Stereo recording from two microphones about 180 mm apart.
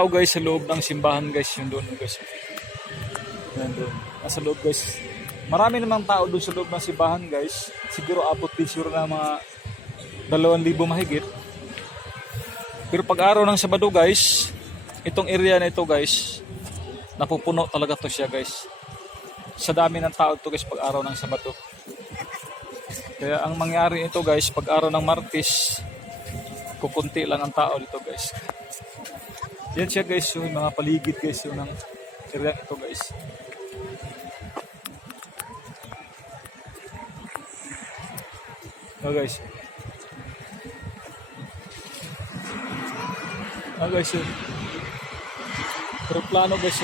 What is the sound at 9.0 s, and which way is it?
A man's voice, 10° left (ahead or behind).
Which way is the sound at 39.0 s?
15° left (ahead or behind).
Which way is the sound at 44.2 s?
Centre (ahead or behind).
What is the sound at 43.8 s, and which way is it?
A man's voice, 20° left (ahead or behind).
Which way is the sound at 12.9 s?
5° right (ahead or behind).